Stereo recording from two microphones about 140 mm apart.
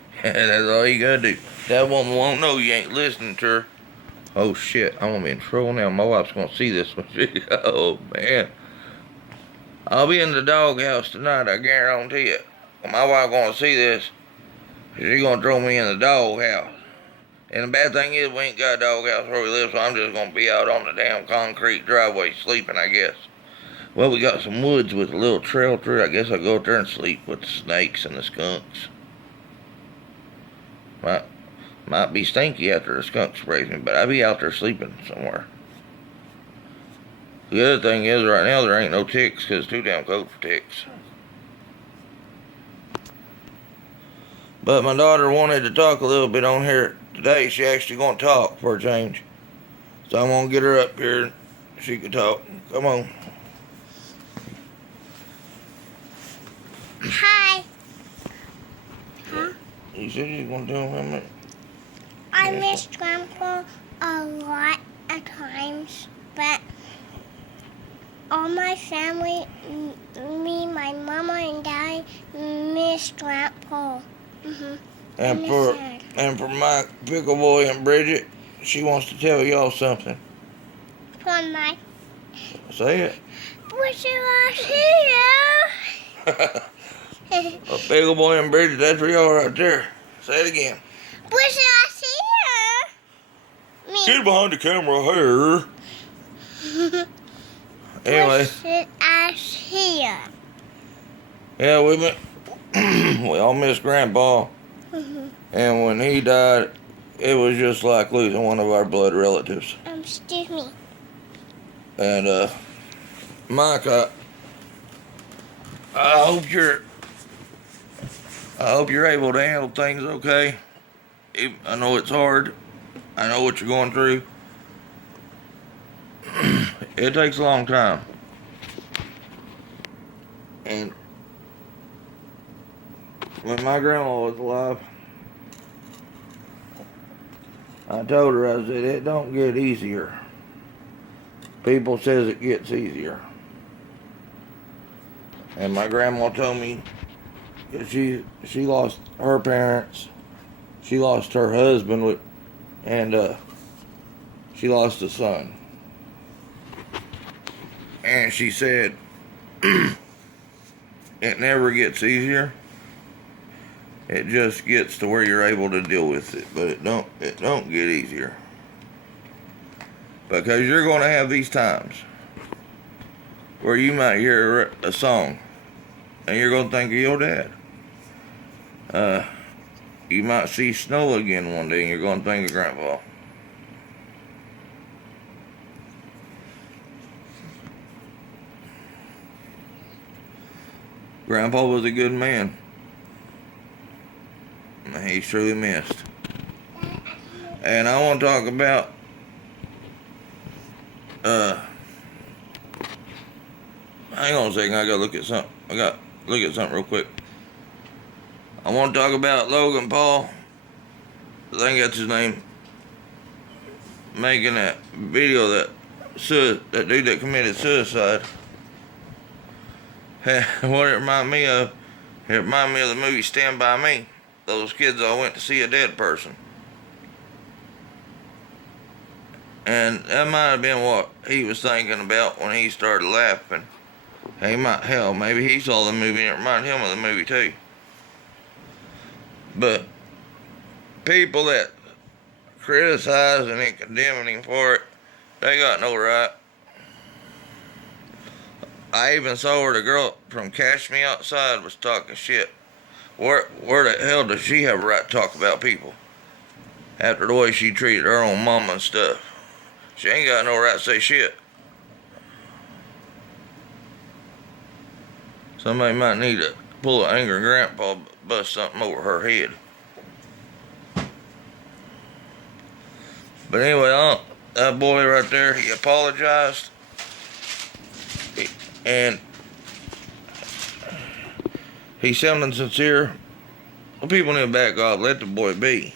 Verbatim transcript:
That's all you gotta do. That woman won't know you ain't listening to her. Oh shit, I'm gonna be in trouble now. My wife's gonna see this one. Oh man. I'll be in the doghouse tonight, I guarantee it. My wife gonna see this. She's gonna throw me in the doghouse. And the bad thing is, we ain't got a doghouse where we live, so I'm just gonna be out on the damn concrete driveway sleeping, I guess. Well, we got some woods with a little trail through it. I guess I'll go out there and sleep with the snakes and the skunks. Might, might be stinky after the skunk sprays me, but I'll be out there sleeping somewhere. The other thing is, right now, there ain't no ticks, because it's too damn cold for ticks. But my daughter wanted to talk a little bit on here today. She actually going to talk for a change. So I'm going to get her up here and she can talk. Come on. Hi. Huh? You said you were going to tell him? I missed Grandpa a lot of times, but all my family, me, my mama and dad, missed Grandpa. Mm-hmm. And for and for my pickle boy and Bridget, she wants to tell y'all something. From my say it. What you want to hear? A pickle boy and Bridget, that's for y'all right there. Say it again. What you want to hear? Get behind the camera here. Anyway. What should I hear? Yeah, we been. We all miss Grandpa, mm-hmm. And when he died, it was just like losing one of our blood relatives. Um, excuse me. And uh, Mike, I, I hope you're, I hope you're able to handle things okay. I know it's hard. I know what you're going through. It takes a long time, and when my grandma was alive, I told her, I said, it don't get easier. People says it gets easier. And my grandma told me she she lost her parents, she lost her husband, with, and uh, she lost a son. And she said, it never gets easier. It just gets to where you're able to deal with it, but it don't it don't get easier. Because you're going to have these times where you might hear a song and you're going to think of your dad. Uh, you might see snow again one day and you're going to think of Grandpa. Grandpa was a good man. He's truly missed. And I want to talk about uh hang on a second, I gotta look at something. I gotta look at something real quick. I want to talk about Logan Paul. I think that's his name. Making that video that su- that dude that committed suicide. What it reminded me of, it reminded me of the movie Stand By Me. Those kids all went to see a dead person. And that might have been what he was thinking about when he started laughing. He might, hell, maybe he saw the movie and it reminded him of the movie too. But people that criticize and ain't condemning him for it, they got no right. I even saw where the girl from Cash Me Outside was talking shit. Where, where the hell does she have a right to talk about people? After the way she treated her own mama and stuff. She ain't got no right to say shit. Somebody might need to pull an angry grandpa, bust something over her head. But anyway, uh, that boy right there, he apologized. And he's sounding sincere. Well, people need to back off, let the boy be.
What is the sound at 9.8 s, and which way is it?
Speech, 40° right (ahead or behind).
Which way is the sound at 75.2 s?
80° right.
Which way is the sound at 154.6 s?
90° right.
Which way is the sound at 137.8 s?
40° right (ahead or behind).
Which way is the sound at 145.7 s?
30° right (ahead or behind).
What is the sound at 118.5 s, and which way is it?
Speech, 70° right (ahead or behind).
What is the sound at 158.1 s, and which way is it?
Speech, 50° right (ahead or behind).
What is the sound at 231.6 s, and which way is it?
Speech, 50° right (ahead or behind).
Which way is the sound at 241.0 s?
40° right (ahead or behind).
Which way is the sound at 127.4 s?
55° right (ahead or behind).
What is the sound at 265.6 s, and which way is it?
Speech, 50° right (ahead or behind).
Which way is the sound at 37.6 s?
40° right (ahead or behind).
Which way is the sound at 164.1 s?
60° right (ahead or behind).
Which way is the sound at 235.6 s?
55° right (ahead or behind).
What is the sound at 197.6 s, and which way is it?
Speech, 60° right (ahead or behind).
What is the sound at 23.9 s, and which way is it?
Speech, 40° right (ahead or behind).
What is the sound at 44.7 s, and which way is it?
Speech, 40° right (ahead or behind).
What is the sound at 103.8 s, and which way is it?
Speech, 55° right (ahead or behind).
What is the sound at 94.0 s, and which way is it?
Speech, 55° right (ahead or behind).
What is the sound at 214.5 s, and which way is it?
Speech, 50° right (ahead or behind).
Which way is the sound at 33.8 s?
45° right (ahead or behind).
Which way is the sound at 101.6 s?
55° right (ahead or behind).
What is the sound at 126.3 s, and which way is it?
Throat clearing, 55° right (ahead or behind).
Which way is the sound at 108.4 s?
60° right (ahead or behind).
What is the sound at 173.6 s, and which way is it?
Speech, 55° right (ahead or behind).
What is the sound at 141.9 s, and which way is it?
Speech, 30° right (ahead or behind).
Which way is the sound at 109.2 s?
50° right (ahead or behind).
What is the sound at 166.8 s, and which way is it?
Speech, 40° right (ahead or behind).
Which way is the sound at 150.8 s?
65° right (ahead or behind).